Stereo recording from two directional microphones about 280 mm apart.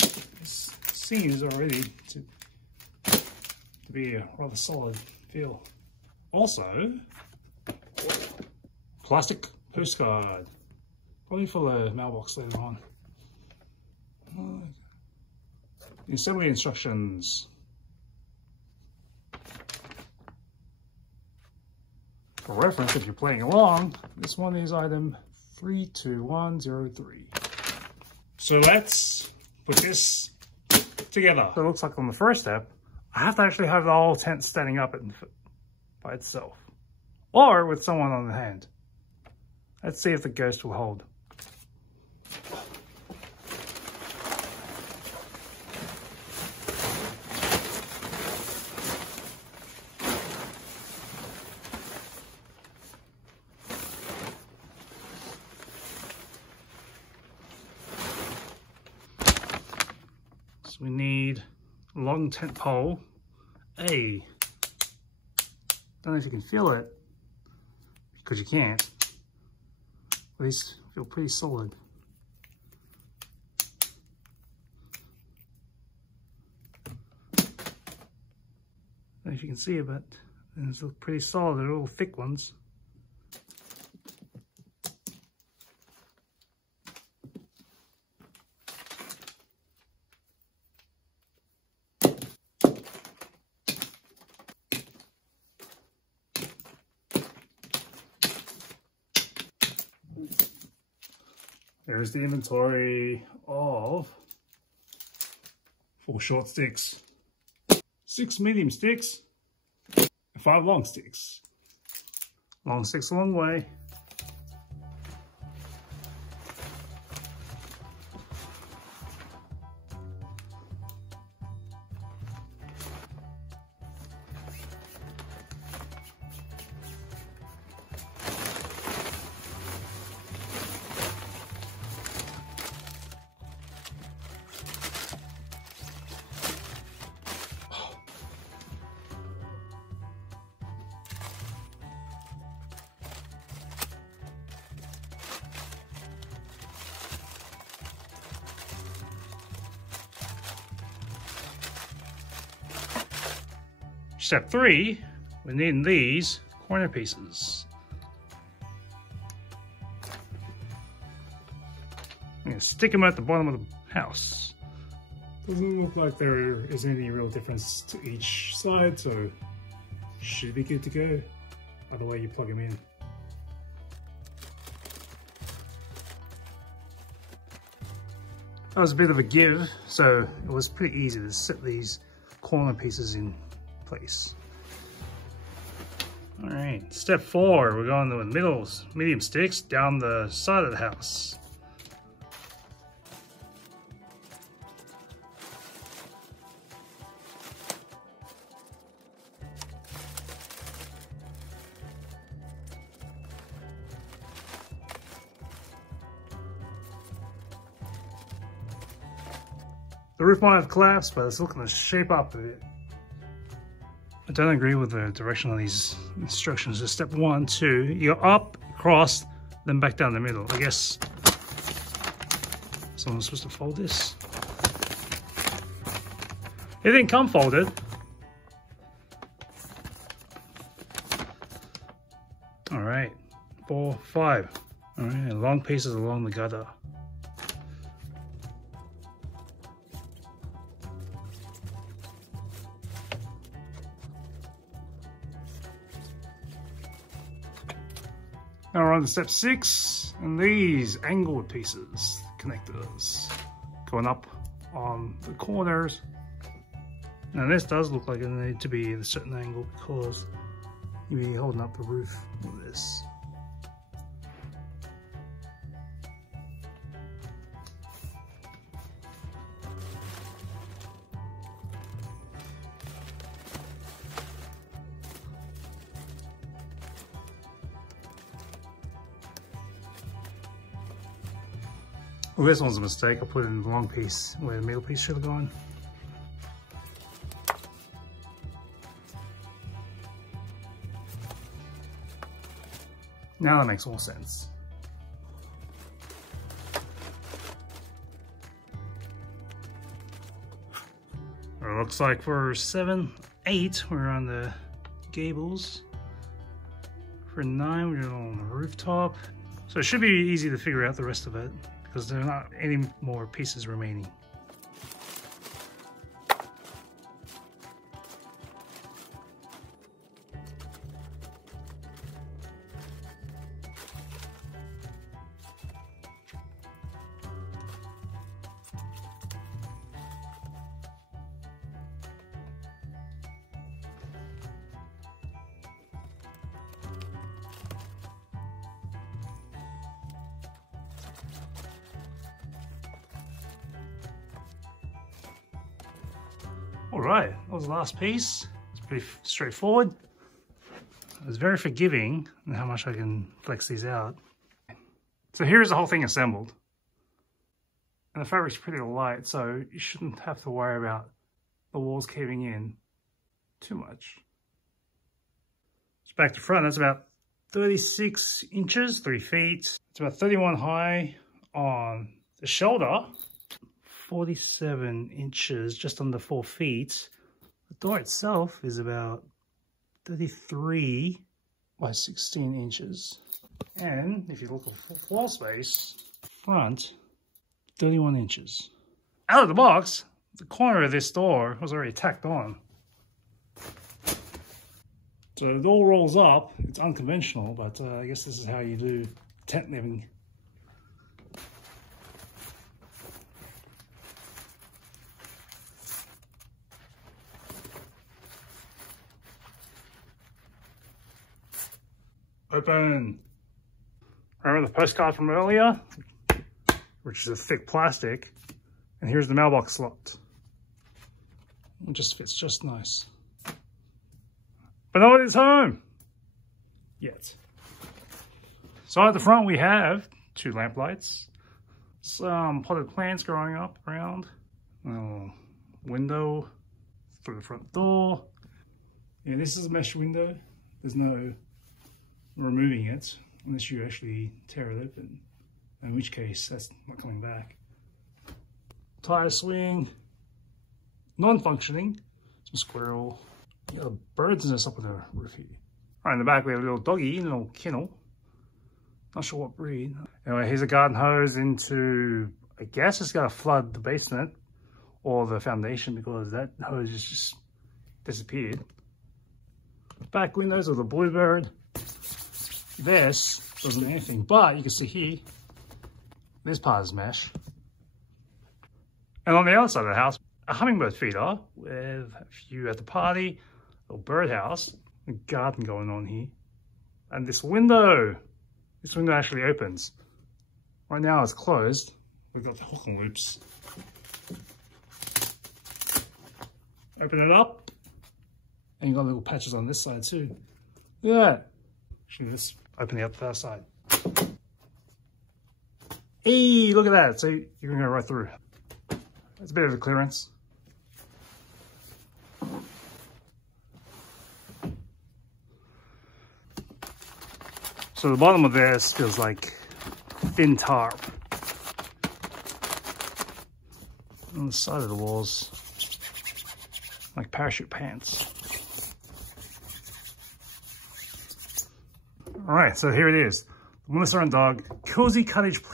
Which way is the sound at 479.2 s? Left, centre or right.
Centre.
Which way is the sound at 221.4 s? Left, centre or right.
Centre.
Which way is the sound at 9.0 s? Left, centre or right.
Left.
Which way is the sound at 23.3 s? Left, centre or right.
Centre.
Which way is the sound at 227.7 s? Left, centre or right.
Centre.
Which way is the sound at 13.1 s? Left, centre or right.
Left.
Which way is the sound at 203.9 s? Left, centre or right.
Centre.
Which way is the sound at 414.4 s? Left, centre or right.
Centre.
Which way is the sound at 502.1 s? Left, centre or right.
Left.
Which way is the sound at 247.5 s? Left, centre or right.
Centre.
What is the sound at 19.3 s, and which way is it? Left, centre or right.
Typewriter, centre.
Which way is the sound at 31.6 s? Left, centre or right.
Centre.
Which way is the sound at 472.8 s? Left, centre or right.
Centre.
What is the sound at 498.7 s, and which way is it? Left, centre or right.
Speech, centre.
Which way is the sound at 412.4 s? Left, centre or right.
Left.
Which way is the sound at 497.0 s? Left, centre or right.
Left.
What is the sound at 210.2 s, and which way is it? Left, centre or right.
Speech, centre.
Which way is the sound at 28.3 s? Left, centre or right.
Left.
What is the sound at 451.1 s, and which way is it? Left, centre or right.
Speech, centre.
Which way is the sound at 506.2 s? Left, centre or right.
Centre.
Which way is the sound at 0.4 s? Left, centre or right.
Left.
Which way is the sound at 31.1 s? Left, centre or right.
Left.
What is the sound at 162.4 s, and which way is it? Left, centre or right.
Music, centre.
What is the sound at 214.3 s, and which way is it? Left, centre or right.
Speech, centre.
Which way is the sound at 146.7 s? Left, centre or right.
Centre.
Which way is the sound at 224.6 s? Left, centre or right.
Centre.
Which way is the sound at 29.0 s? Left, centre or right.
Left.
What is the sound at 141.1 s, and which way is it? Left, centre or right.
Music, centre.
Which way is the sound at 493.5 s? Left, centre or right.
Centre.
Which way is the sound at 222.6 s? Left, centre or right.
Centre.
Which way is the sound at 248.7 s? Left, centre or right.
Centre.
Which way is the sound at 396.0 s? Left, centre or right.
Left.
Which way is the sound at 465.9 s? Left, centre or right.
Centre.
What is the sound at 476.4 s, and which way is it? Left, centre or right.
Speech, centre.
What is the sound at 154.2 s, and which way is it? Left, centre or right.
Speech, centre.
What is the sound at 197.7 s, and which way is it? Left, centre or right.
Music, centre.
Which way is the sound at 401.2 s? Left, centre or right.
Centre.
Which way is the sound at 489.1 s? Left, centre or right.
Centre.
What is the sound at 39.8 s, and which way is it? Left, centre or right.
Speech, centre.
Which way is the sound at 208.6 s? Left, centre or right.
Centre.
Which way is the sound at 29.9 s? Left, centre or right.
Left.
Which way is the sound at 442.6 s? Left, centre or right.
Left.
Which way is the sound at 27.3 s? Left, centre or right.
Centre.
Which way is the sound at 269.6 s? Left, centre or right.
Centre.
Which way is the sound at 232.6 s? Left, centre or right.
Centre.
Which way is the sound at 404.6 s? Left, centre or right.
Centre.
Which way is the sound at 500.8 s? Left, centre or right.
Centre.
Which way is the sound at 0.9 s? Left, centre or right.
Left.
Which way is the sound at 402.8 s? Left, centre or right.
Centre.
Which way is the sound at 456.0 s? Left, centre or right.
Centre.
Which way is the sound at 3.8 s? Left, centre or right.
Left.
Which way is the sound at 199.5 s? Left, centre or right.
Centre.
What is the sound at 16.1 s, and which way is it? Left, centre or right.
Speech, centre.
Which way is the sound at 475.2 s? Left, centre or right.
Centre.